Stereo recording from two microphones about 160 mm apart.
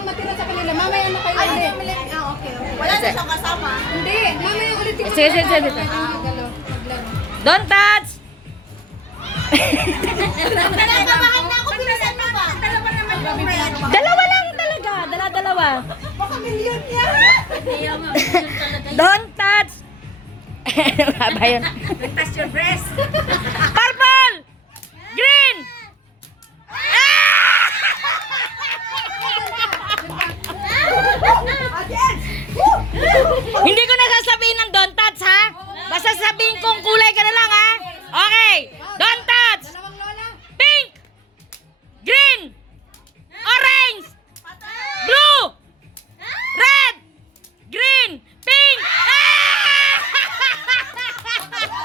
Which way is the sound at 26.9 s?
5° left (ahead or behind).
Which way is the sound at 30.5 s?
5° right (ahead or behind).